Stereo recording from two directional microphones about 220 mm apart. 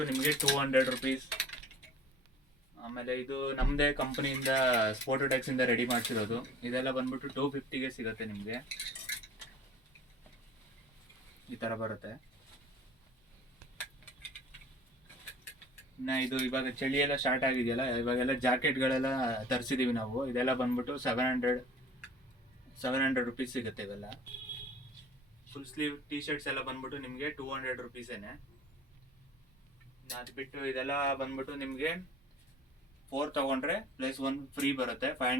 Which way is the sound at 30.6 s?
10° left (ahead or behind).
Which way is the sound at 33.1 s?
15° left (ahead or behind).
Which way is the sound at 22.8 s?
15° left (ahead or behind).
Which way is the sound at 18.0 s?
15° left (ahead or behind).